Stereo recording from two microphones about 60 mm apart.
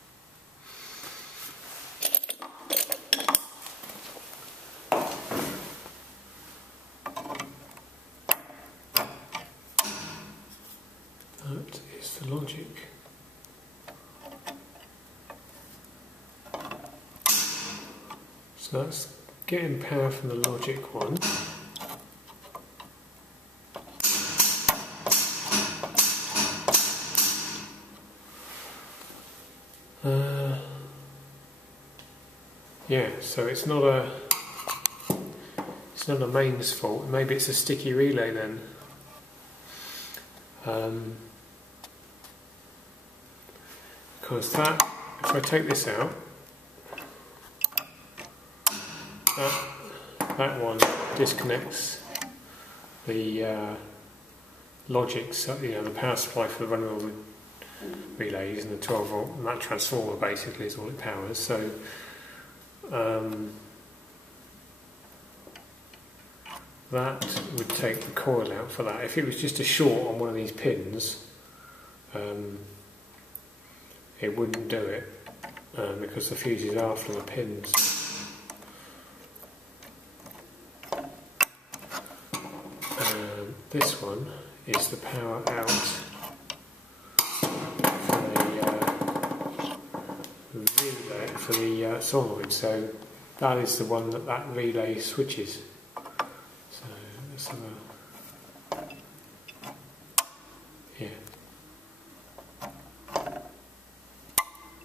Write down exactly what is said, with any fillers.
That is the logic. So that's getting power from the logic one. Uh, yeah, so it's not a it's not a mains fault. Maybe it's a sticky relay then. Um, because that, if I take this out, that that one disconnects the uh, logic, so, you know, the power supply for the run-of-the-mill relay using the twelve volt, and that transformer basically is all it powers. So um, that would take the coil out for that. If it was just a short on one of these pins, um, it wouldn't do it um, because the fuses are from the pins. Um, this one is the power out for the uh, solenoid, so that is the one that that relay switches. So let's have a, yeah.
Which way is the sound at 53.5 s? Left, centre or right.
Centre.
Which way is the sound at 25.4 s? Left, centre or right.
Centre.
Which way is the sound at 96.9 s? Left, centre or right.
Centre.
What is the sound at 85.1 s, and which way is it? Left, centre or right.
Speech, centre.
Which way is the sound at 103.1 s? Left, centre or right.
Centre.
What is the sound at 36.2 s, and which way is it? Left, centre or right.
Speech, centre.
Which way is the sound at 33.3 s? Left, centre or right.
Centre.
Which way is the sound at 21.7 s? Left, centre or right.
Centre.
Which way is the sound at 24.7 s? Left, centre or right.
Centre.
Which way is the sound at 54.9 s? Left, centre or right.
Centre.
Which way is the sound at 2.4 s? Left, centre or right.
Centre.